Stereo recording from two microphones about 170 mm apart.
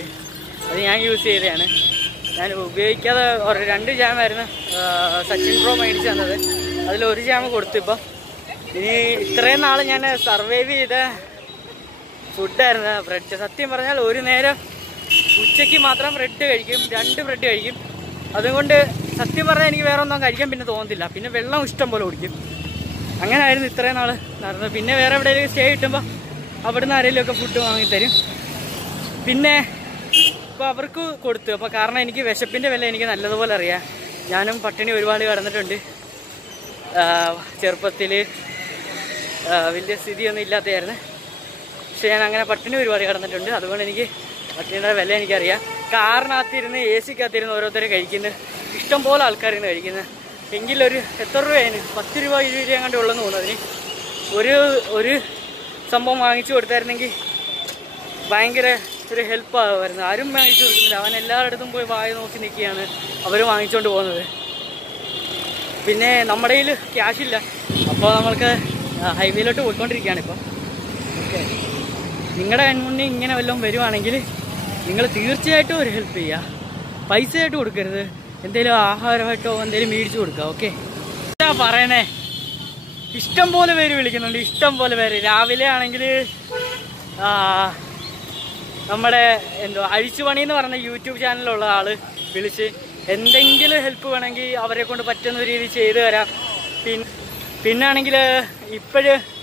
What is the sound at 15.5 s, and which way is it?
Speech, 10° right (ahead or behind).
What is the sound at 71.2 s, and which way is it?
Speech, 70° right (ahead or behind).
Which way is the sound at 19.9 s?
15° right (ahead or behind).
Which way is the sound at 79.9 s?
5° right (ahead or behind).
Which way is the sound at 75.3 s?
5° right (ahead or behind).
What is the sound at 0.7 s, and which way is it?
Speech, 10° right (ahead or behind).